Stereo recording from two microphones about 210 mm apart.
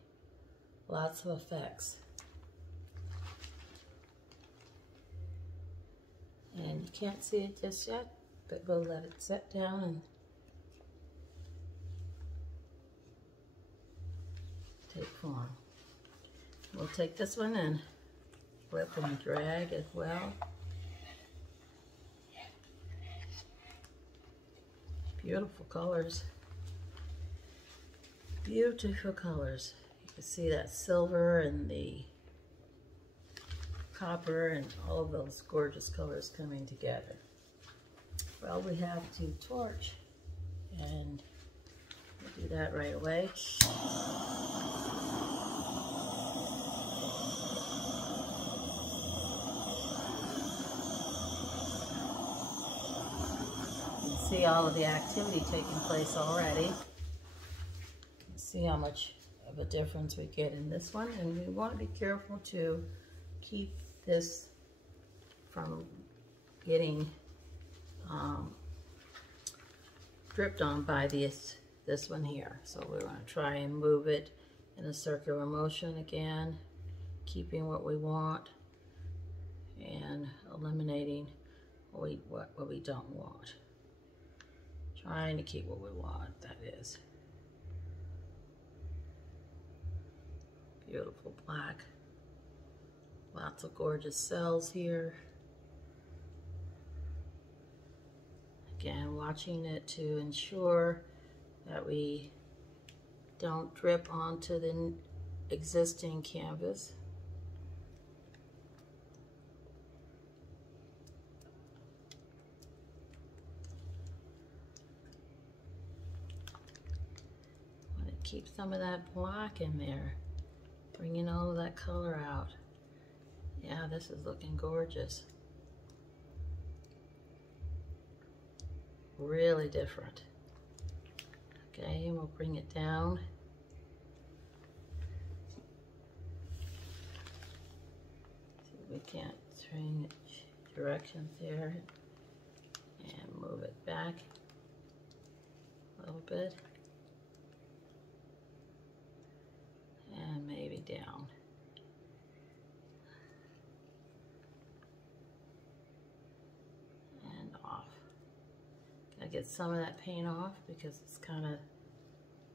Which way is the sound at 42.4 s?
5° right (ahead or behind).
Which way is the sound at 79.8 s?
Centre (ahead or behind).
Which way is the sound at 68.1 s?
10° right (ahead or behind).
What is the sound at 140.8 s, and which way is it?
Speech, 5° left (ahead or behind).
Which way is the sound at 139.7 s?
5° left (ahead or behind).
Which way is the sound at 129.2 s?
Centre (ahead or behind).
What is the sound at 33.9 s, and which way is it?
Speech, centre (ahead or behind).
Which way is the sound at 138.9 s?
5° left (ahead or behind).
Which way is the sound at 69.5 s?
Centre (ahead or behind).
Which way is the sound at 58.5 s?
25° right (ahead or behind).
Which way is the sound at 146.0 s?
Centre (ahead or behind).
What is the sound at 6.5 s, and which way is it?
Speech, 25° right (ahead or behind).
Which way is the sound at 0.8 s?
25° right (ahead or behind).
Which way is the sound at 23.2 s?
5° left (ahead or behind).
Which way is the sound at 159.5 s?
5° left (ahead or behind).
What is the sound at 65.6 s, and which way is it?
Speech, 10° right (ahead or behind).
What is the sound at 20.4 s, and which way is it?
Speech, 15° left (ahead or behind).